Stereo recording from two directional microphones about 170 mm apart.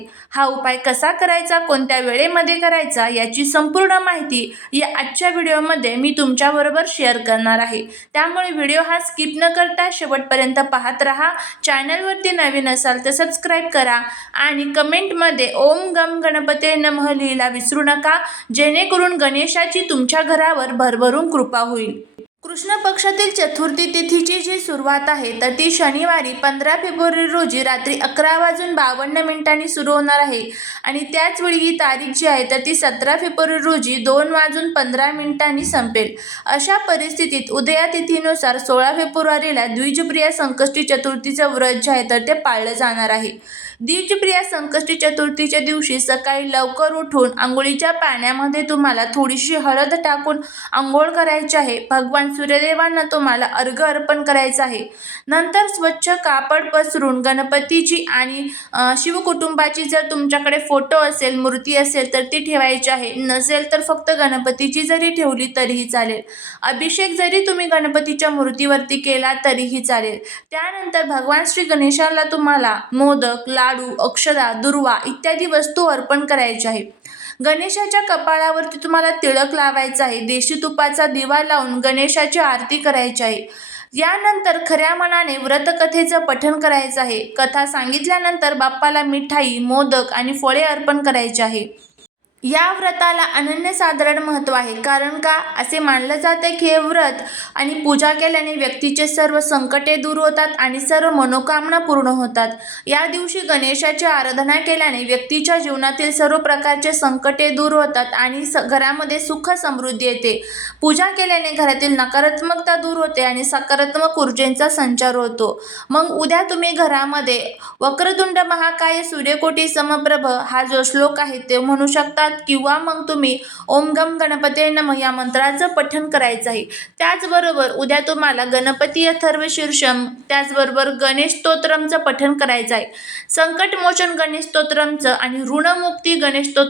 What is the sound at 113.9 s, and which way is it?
Speech, 15° right (ahead or behind).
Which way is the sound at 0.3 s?
10° right (ahead or behind).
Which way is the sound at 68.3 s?
15° right (ahead or behind).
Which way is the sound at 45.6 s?
15° right (ahead or behind).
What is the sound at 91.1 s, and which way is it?
A woman's voice, 15° right (ahead or behind).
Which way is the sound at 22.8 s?
15° right (ahead or behind).